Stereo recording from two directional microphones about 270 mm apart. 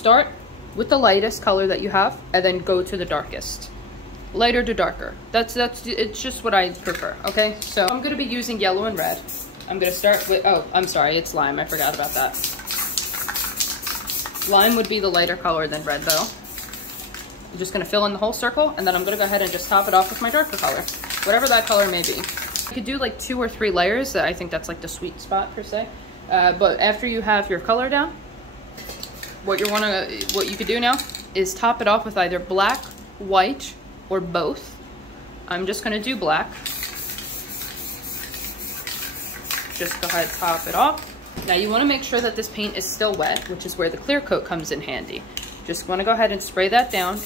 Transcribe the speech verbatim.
Start with the lightest color that you have and then go to the darkest. Lighter to darker. That's, that's, it's just what I prefer, okay? So I'm gonna be using yellow and red. I'm gonna start with, oh, I'm sorry, it's lime, I forgot about that. Lime would be the lighter color than red though. I'm just gonna fill in the whole circle and then I'm gonna go ahead and just top it off with my darker color, whatever that color may be. You could do like two or three layers. I think that's like the sweet spot per se. Uh, but after you have your color down, what you wanna, what you could do now is top it off with either black, white, or both. I'm just gonna do black. Just go ahead and top it off. Now you wanna make sure that this paint is still wet, which is where the clear coat comes in handy. Just wanna go ahead and spray that down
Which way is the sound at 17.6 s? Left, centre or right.
Centre.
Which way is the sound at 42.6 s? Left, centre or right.
Centre.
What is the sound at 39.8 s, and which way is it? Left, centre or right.
Coin, centre.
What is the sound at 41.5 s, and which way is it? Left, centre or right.
A woman's voice, right.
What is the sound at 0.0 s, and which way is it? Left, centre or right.
Speech, left.